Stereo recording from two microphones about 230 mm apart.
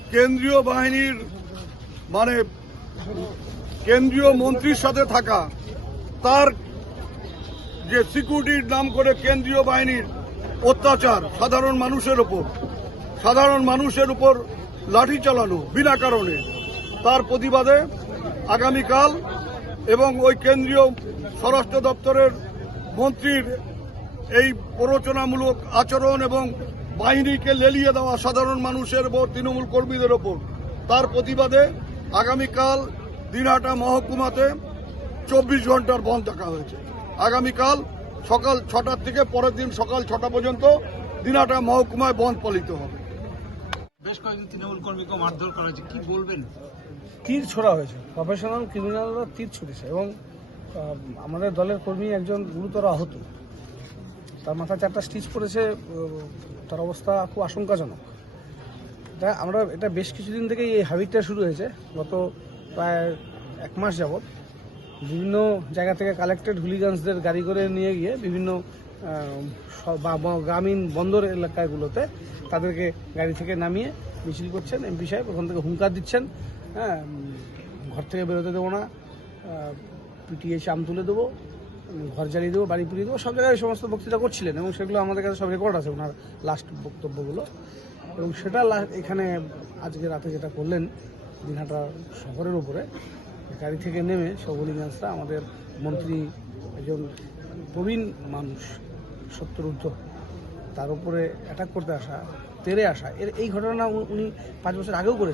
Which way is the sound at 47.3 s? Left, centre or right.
Centre.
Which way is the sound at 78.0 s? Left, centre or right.
Centre.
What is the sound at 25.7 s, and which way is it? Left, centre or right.
Speech, centre.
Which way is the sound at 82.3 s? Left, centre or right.
Centre.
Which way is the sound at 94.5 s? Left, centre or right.
Right.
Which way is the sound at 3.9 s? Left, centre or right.
Centre.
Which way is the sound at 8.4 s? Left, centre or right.
Right.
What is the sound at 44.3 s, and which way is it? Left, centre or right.
A man's voice, left.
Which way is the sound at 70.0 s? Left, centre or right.
Centre.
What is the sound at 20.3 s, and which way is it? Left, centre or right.
Speech, right.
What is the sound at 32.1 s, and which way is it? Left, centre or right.
Speech, centre.